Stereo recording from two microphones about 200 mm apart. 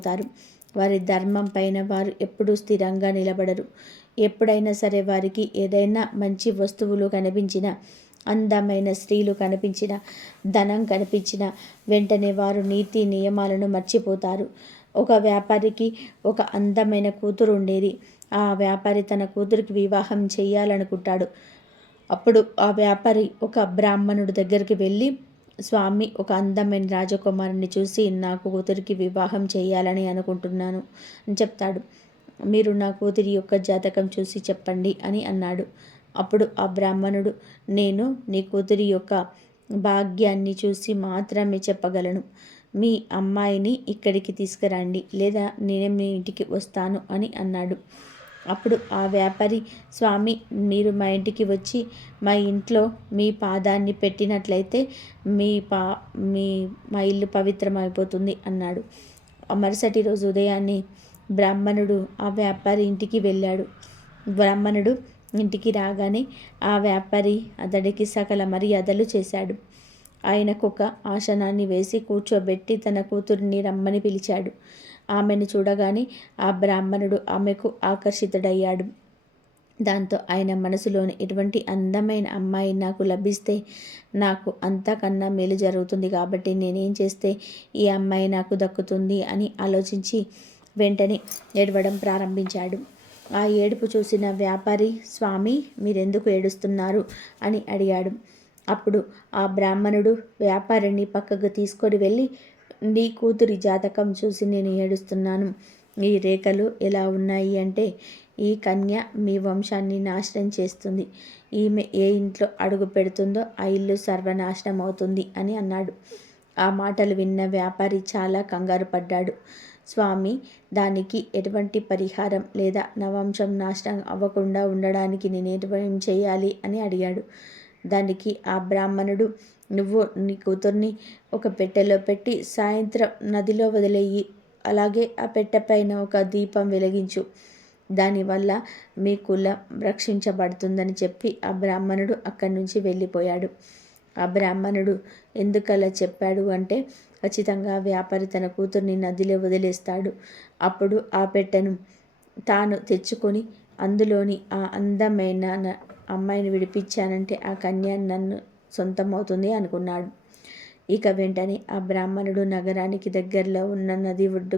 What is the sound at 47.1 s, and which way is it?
A woman's voice, 15° left (ahead or behind).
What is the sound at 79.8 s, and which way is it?
A woman's voice, 15° left (ahead or behind).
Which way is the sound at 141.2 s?
15° left (ahead or behind).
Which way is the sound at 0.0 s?
20° left (ahead or behind).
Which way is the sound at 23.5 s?
15° left (ahead or behind).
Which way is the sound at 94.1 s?
15° left (ahead or behind).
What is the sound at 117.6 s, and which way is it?
Speech, 15° left (ahead or behind).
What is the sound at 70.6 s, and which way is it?
A woman's voice, 15° left (ahead or behind).